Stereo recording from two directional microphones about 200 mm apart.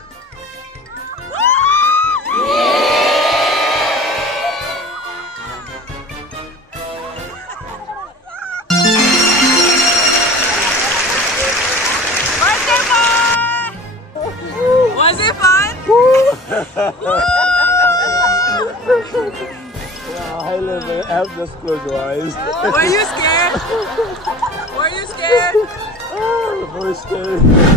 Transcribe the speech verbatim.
Was it fun? Wow, high level. I have just closed your eyes. Were you scared? Were you scared? Oh, very scary.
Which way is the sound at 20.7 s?
15° left (ahead or behind).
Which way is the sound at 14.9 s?
30° left (ahead or behind).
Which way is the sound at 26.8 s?
5° right (ahead or behind).